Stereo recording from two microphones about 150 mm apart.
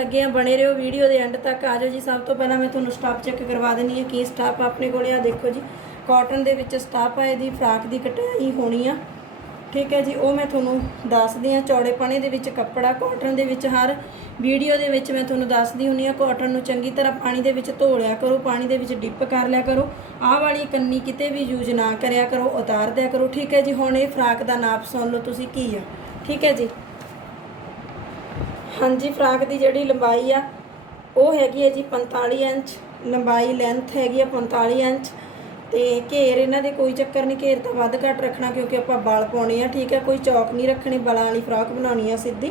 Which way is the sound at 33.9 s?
45° right (ahead or behind).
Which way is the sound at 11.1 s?
50° right (ahead or behind).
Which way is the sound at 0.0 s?
50° right (ahead or behind).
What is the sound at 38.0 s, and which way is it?
A woman's voice, 50° right (ahead or behind).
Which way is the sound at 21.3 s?
50° right (ahead or behind).